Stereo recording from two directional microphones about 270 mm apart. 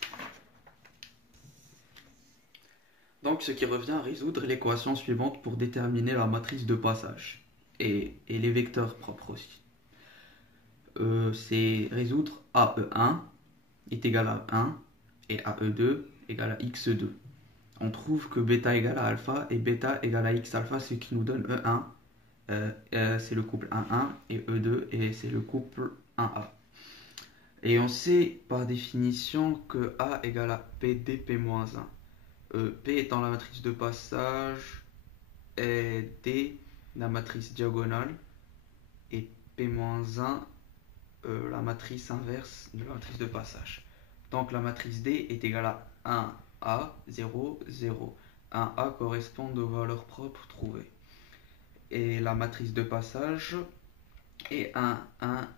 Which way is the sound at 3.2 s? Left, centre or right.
Right.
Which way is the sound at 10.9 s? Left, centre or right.
Right.